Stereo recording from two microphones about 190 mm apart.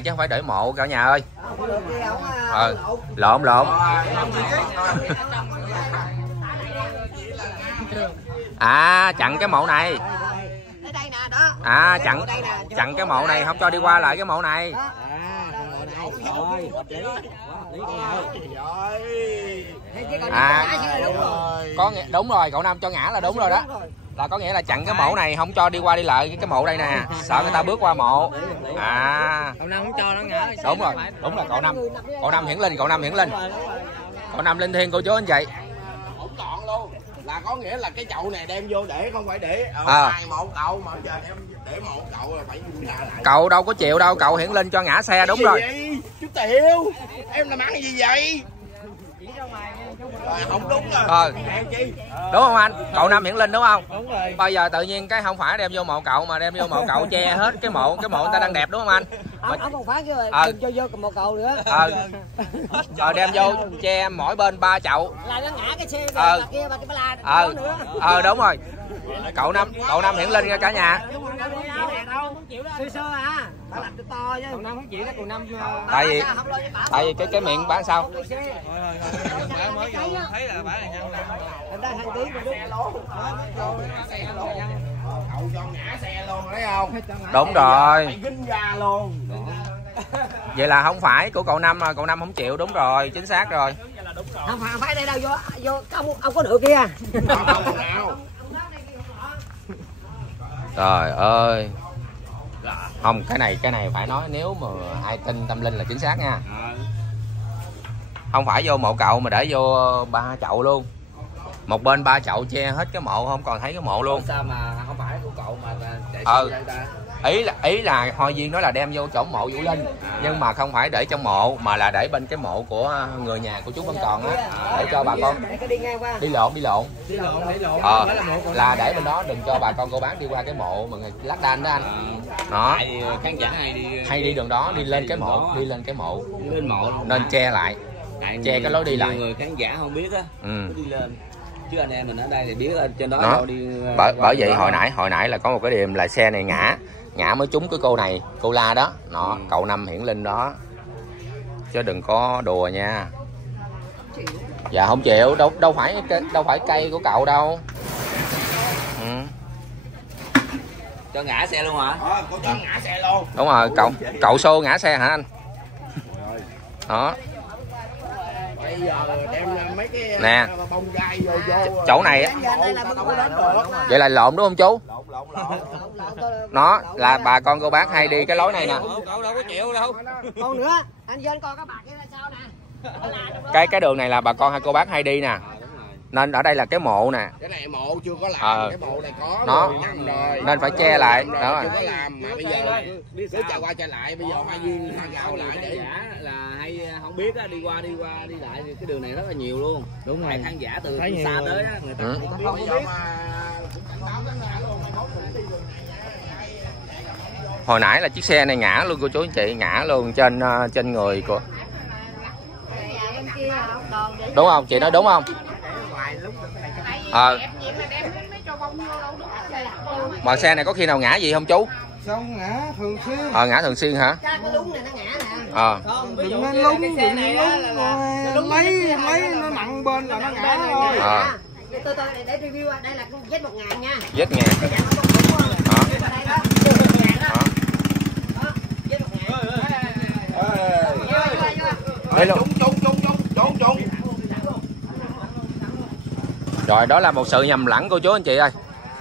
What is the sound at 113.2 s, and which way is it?
A man's voice, 15° right (ahead or behind).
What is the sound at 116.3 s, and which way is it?
A man's voice, 5° right (ahead or behind).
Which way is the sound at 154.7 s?
30° right (ahead or behind).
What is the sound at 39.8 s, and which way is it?
A man's voice, 15° right (ahead or behind).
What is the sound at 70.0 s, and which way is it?
A man's voice, 5° right (ahead or behind).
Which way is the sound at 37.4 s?
25° right (ahead or behind).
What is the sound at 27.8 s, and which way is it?
A man's voice, 10° left (ahead or behind).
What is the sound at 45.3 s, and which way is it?
A man's voice, 10° right (ahead or behind).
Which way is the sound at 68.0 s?
10° right (ahead or behind).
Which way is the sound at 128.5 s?
20° right (ahead or behind).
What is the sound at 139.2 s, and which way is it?
A man's voice, 65° right (ahead or behind).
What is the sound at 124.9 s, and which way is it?
Speech, 20° right (ahead or behind).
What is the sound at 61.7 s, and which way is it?
Speech, 50° right (ahead or behind).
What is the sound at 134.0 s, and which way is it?
Speech, 20° right (ahead or behind).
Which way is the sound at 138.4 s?
25° right (ahead or behind).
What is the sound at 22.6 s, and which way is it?
A man's voice, 25° right (ahead or behind).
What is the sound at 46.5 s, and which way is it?
Speech, 30° left (ahead or behind).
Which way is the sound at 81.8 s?
35° right (ahead or behind).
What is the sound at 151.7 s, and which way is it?
Speech, 15° right (ahead or behind).